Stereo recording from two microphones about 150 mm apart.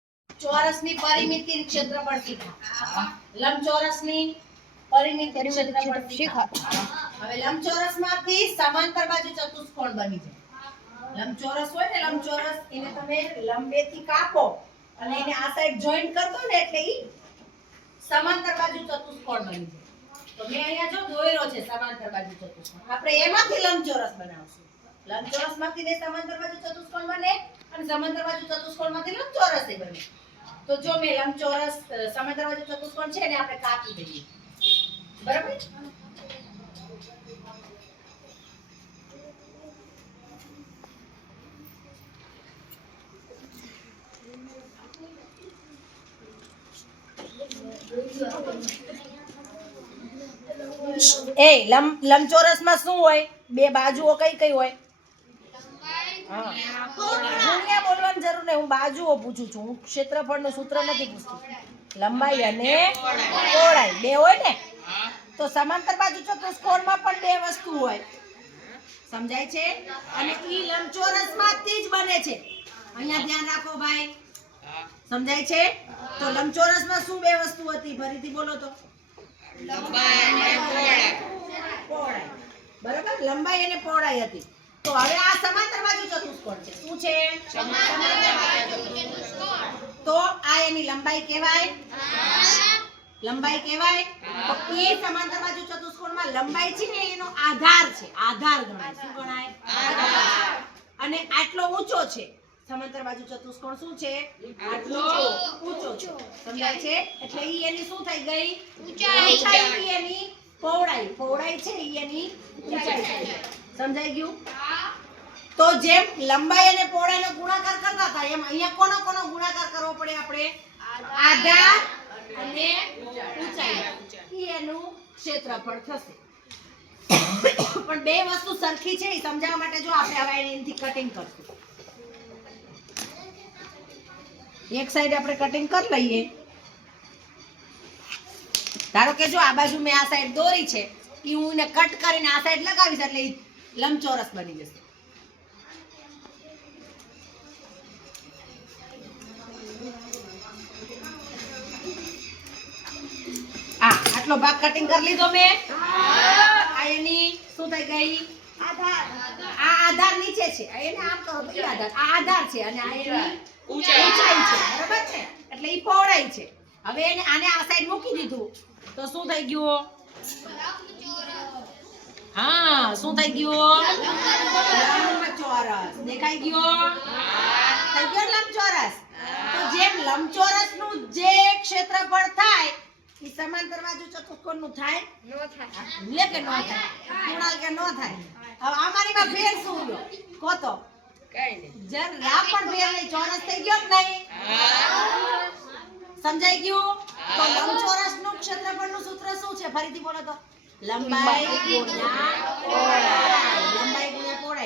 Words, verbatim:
ચોરસની પરિમિતિ ક્ષેત્રફળ શીખા. લંબચોરસની પરિમિતિ ક્ષેત્રફળ શીખા. હવે લંબચોરસમાંથી સમાંતર બાજુ ચતુષ્કોણ બની જાય. લંબચોરસ હોય ને, લંબચોરસ એને તમે લંબેથી કાપો અને એને આ સાઈડ જોઈન્ટ કર દો ને એટલે ઈ સમાંતર બાજુ ચતુષ્કોણ બની જાય. તો મેં અહીંયા જો દોર્યો છે સમાંતર બાજુ ચતુષ્કોણ. આપણે એમાંથી લંબચોરસ બનાવશું. લંબચોરસમાંથી ને સમાંતર બાજુ ચતુષ્કોણ બને અને સમાંતર બાજુ ચતુષ્કોણમાંથી લંબચોરસ બને. તો જો મેં લંબચોરસ સમાંતર બાજુ ચતુષ્કોણ છે ને આપણે કાપી દઈએ. બરાબર? એ લંબચોરસમાં શું હોય? બે બાજુઓ કઈ કઈ હોય? હા, ગુણ્યા બોલવાની જરૂર નહીં, હું બાજુઓ પૂછું છું. હું ક્ષેત્રફળનું સૂત્ર નથી પૂછતી. લંબાઈ અને પહોળાઈ બે હોય ને. તો સમાંતર બાજુ ચતુષ્કોણમાં પણ બે વસ્તુ હોય. સમજાય છે? અને ઈ લંબચોરસમાંથી જ બને છે. અહીંયા ધ્યાન રાખો ભાઈ. સમજાય છે? તો લંબચોરસમાં શું બે વસ્તુ હતી? ફરીથી બોલો તો. લંબાઈ અને પહોળાઈ. બરાબર? લંબાઈ અને પહોળાઈ હતી. તો હવે આ સમાંતર બાજુ ચતુષ્કોણ છે. શું છે? સમાંતર બાજુ ચતુષ્કોણ. તો આ એની લંબાઈ કહેવાય. લંબાઈ કહેવાય. તો એ સમાંતર બાજુ ચતુષ્કોણમાં લંબાઈ છે ને એનો આધાર છે. આધાર ગણાય. શું ગણાય? આધાર. અને આટલો ઊંચો છે. સમાંતર બાજુ ચતુષ્કોણ શું છે? આટલો ઊંચો છે. સમજાય છે? એટલે ઈ એની શું થઈ ગઈ? ઊંચાઈ. એની પહોળાઈ. પહોળાઈ છે ઈ એની ઊંચાઈ થઈ ગઈ. સમજાઈ ગયું? તો જેમ લંબાઈ અને પહોળાઈનો ગુણાકાર કરતા હતા એમ અહીંયા કોનો કોનો ગુણાકાર કરવો પડે આપણે? આધાર અને ઊંચાઈ. ઈ એનું ક્ષેત્રફળ થશે. પણ બે વસ્તુ સરખી છે એ સમજાવવા માટે જો આપણે હવે એનથી કટિંગ કરશું. એક સાઈડ આપણે કટિંગ કરી લઈએ. ધારો કે જો આ બાજુ મેં આ સાઈડ દોરી છે એ હું એને કટ કરીને આ સાઈડ લગાવીશ એટલે લંબચોરસ બની જશે. આ આટલો ભાગ કટિંગ કરી લીધો મેં. આ એની શું થઈ ગઈ? આધાર. આ આધાર નીચે છે. એને આમ કરો તો ઈ આધાર. આ આધાર છે અને આ એની ઊંચાઈ છે. બરાબર છે? એટલે ઈ પહોળાઈ છે. હવે એને આને આ સાઈડ મૂકી દીધું તો શું થઈ ગયું? હા, શું થઈ ગયું? લંબચોરસ. દેખાઈ ગયો? થઈ ગયો લંબચોરસ. તો જેમ લંબચોરસનું જે ક્ષેત્રફળ થાય એ સમાંતર બાજુ ચતુષ્કોણનું થાય? નો થાય. લે કે નો થાય? ગુણાલ કે નો થાય? હવે આમાંની ફેર શું ગયો? કોતો કઈ નહીં. જરા પણ ફેર નહીં. ચોરસ થઈ ગયો કે નહીં? સમજાઈ ગયું? તો લંબચોરસનું ક્ષેત્રફળનું સૂત્ર શું છે? ફરીથી બોલો તો. લંબાઈ ગુણ્યા પહોળાઈ. લંબાઈ ગુણ્યા પહોળાઈ.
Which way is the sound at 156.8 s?
15° left (ahead or behind).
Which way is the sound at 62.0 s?
15° left (ahead or behind).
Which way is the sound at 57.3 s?
20° left (ahead or behind).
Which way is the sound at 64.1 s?
20° left (ahead or behind).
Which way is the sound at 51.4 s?
15° left (ahead or behind).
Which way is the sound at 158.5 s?
45° right (ahead or behind).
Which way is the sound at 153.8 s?
Centre (ahead or behind).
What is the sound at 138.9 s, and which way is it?
A woman's voice, centre (ahead or behind).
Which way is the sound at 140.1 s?
25° left (ahead or behind).